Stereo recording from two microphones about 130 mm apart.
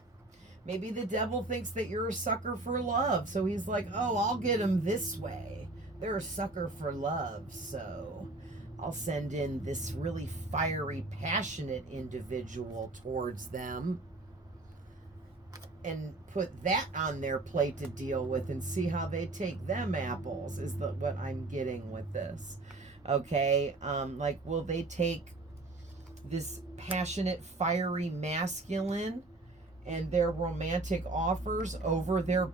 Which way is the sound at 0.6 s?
70° right (ahead or behind).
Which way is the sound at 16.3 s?
75° right (ahead or behind).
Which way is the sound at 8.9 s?
65° right (ahead or behind).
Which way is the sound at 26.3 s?
60° right (ahead or behind).